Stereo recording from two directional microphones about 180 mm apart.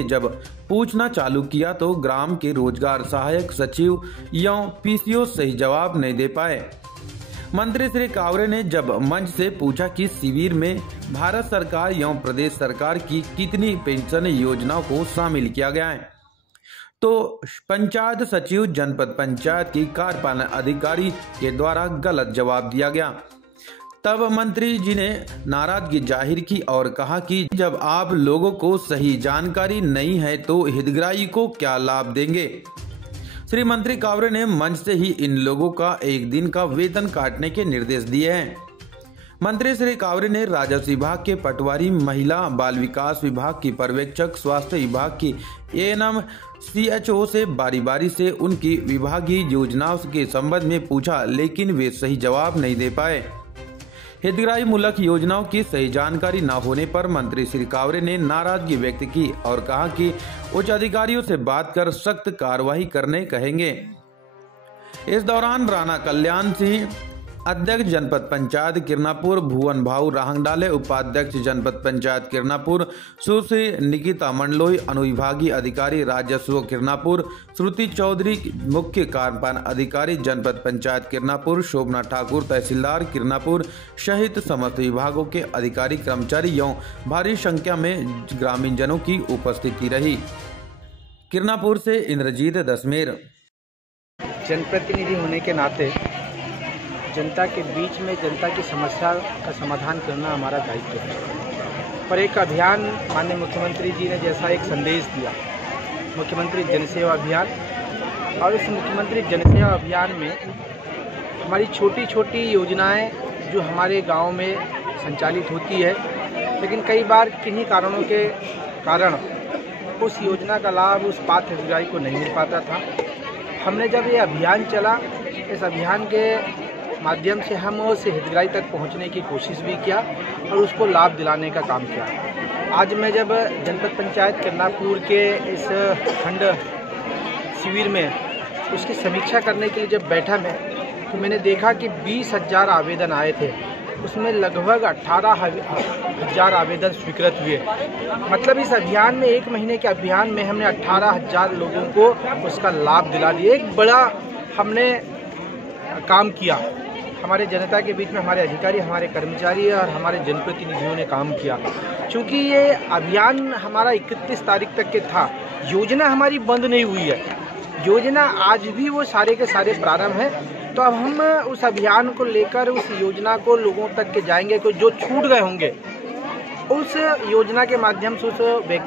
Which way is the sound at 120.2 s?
15° right (ahead or behind).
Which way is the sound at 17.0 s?
35° right (ahead or behind).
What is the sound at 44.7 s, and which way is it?
Speech, 35° right (ahead or behind).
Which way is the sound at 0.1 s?
35° right (ahead or behind).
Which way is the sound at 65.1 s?
35° right (ahead or behind).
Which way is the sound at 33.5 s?
35° right (ahead or behind).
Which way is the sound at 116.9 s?
10° right (ahead or behind).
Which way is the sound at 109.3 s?
10° right (ahead or behind).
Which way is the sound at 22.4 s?
35° right (ahead or behind).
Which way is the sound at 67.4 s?
35° right (ahead or behind).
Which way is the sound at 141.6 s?
5° right (ahead or behind).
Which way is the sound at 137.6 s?
15° right (ahead or behind).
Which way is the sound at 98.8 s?
10° right (ahead or behind).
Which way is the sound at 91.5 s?
30° right (ahead or behind).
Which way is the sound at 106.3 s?
15° right (ahead or behind).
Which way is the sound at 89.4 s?
30° right (ahead or behind).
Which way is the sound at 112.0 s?
40° right (ahead or behind).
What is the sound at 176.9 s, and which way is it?
Speech, 15° right (ahead or behind).